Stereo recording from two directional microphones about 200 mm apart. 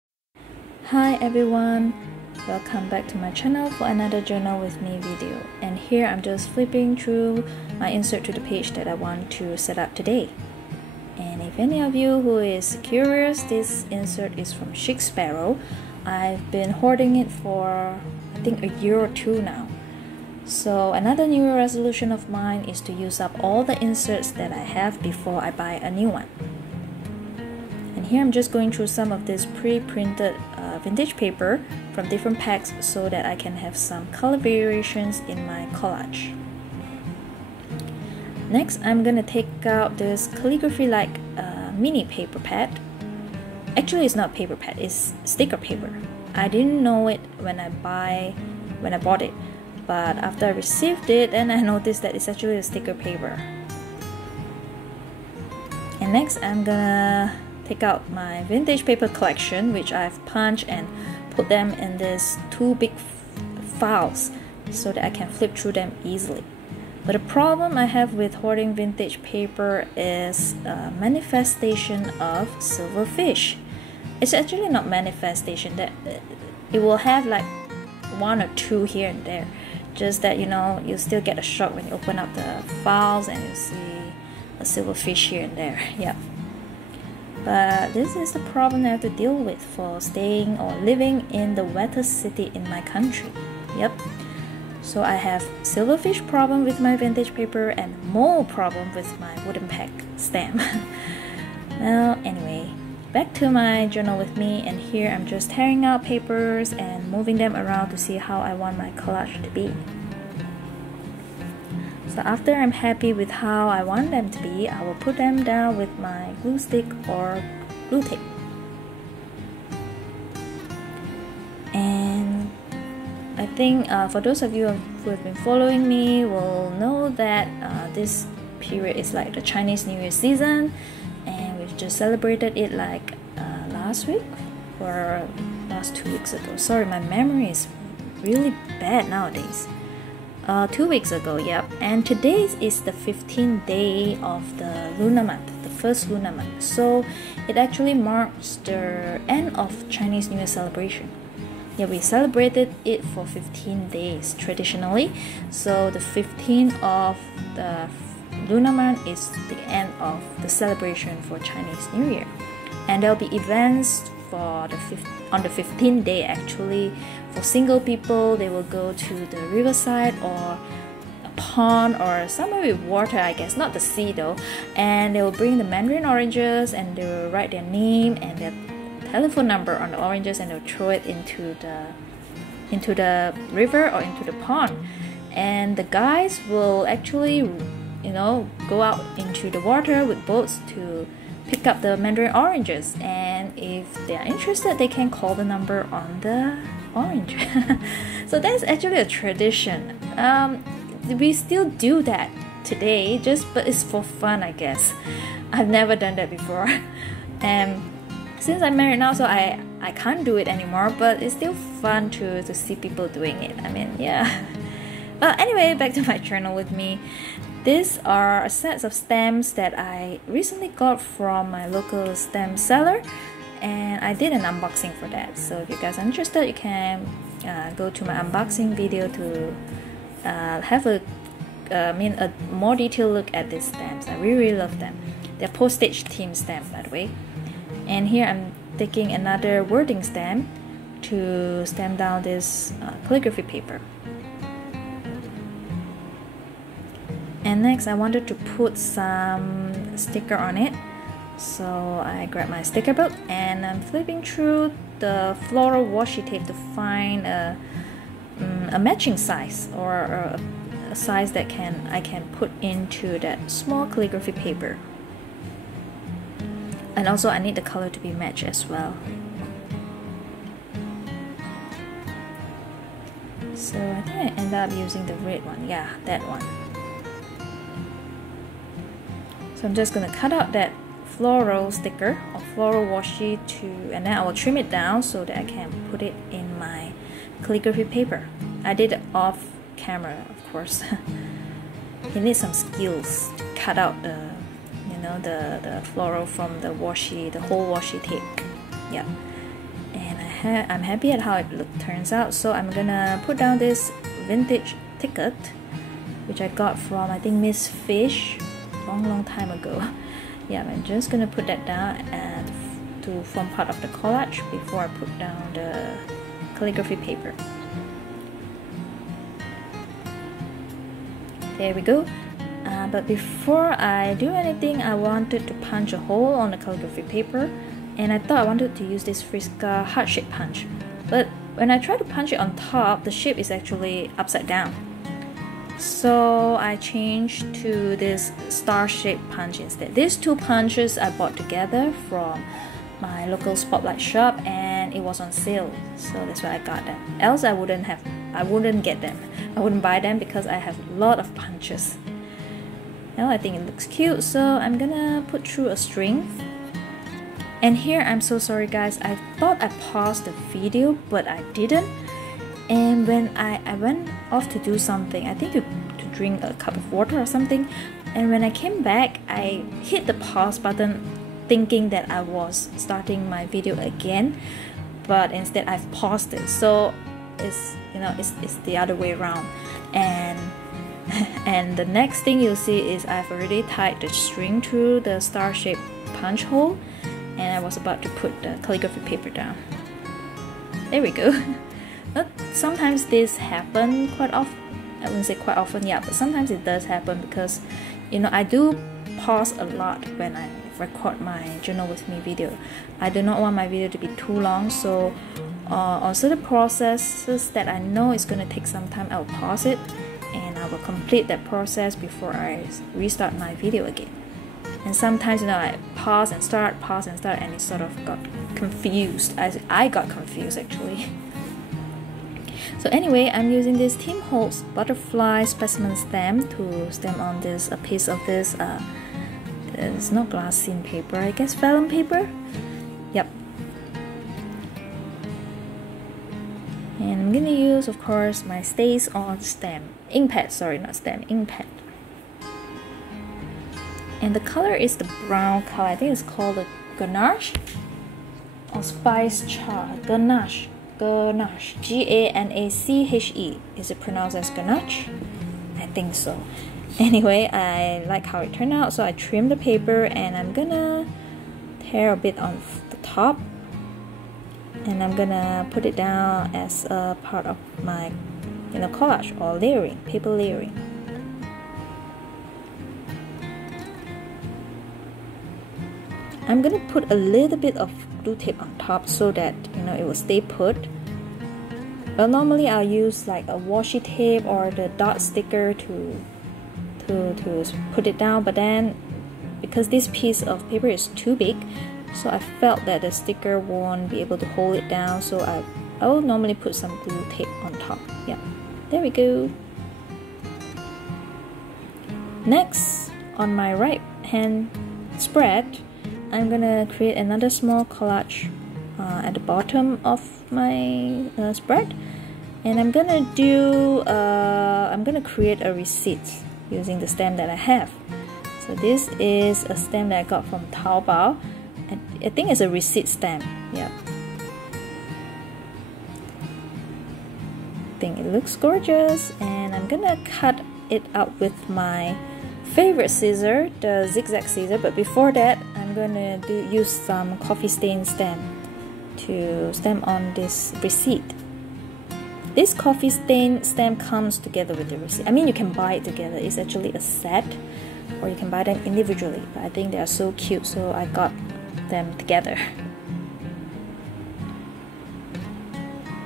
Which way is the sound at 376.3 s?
Centre (ahead or behind).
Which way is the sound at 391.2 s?
20° left (ahead or behind).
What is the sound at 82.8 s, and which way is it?
Speech, 20° left (ahead or behind).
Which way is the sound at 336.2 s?
15° left (ahead or behind).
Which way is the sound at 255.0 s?
15° left (ahead or behind).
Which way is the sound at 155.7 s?
Centre (ahead or behind).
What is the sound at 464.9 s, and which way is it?
Speech, 25° left (ahead or behind).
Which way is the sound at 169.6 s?
20° left (ahead or behind).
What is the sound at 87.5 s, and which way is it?
Speech, 15° left (ahead or behind).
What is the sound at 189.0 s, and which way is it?
Speech, centre (ahead or behind).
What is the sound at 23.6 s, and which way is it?
A woman's voice, 15° left (ahead or behind).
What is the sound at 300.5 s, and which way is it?
Speech, 15° left (ahead or behind).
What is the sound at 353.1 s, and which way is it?
Speech, 15° left (ahead or behind).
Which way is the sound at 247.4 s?
15° left (ahead or behind).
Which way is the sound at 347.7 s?
15° left (ahead or behind).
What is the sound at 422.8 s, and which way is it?
Speech, 25° left (ahead or behind).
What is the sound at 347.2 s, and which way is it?
A woman's voice, 20° left (ahead or behind).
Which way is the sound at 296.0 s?
20° left (ahead or behind).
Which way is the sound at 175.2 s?
Centre (ahead or behind).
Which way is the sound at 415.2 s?
20° left (ahead or behind).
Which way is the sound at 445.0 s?
Centre (ahead or behind).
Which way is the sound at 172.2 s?
20° left (ahead or behind).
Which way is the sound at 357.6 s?
20° left (ahead or behind).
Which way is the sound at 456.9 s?
25° left (ahead or behind).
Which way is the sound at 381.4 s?
20° left (ahead or behind).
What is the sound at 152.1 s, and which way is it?
Speech, 20° left (ahead or behind).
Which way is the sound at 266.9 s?
15° left (ahead or behind).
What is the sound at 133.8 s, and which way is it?
Music, 20° left (ahead or behind).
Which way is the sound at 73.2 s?
20° left (ahead or behind).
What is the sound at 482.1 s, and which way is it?
A woman's voice, 25° left (ahead or behind).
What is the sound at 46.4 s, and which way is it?
Speech, 20° left (ahead or behind).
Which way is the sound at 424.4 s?
20° left (ahead or behind).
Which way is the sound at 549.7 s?
25° left (ahead or behind).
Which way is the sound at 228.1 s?
15° left (ahead or behind).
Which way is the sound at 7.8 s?
20° left (ahead or behind).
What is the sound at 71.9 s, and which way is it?
Speech, centre (ahead or behind).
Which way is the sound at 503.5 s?
25° left (ahead or behind).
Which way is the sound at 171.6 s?
Centre (ahead or behind).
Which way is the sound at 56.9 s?
20° left (ahead or behind).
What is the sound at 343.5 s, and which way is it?
A woman's voice, 20° left (ahead or behind).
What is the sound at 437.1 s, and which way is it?
Speech, 20° left (ahead or behind).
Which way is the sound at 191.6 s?
20° left (ahead or behind).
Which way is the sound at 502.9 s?
Centre (ahead or behind).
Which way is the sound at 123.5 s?
15° left (ahead or behind).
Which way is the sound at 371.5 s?
20° left (ahead or behind).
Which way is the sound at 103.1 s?
15° left (ahead or behind).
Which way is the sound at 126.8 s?
20° left (ahead or behind).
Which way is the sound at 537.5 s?
25° left (ahead or behind).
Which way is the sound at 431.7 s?
20° left (ahead or behind).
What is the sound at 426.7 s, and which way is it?
A woman's voice, centre (ahead or behind).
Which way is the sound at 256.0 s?
15° left (ahead or behind).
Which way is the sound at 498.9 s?
25° left (ahead or behind).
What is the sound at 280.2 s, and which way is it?
Speech, 15° left (ahead or behind).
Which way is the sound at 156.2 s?
20° left (ahead or behind).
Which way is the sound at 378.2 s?
20° left (ahead or behind).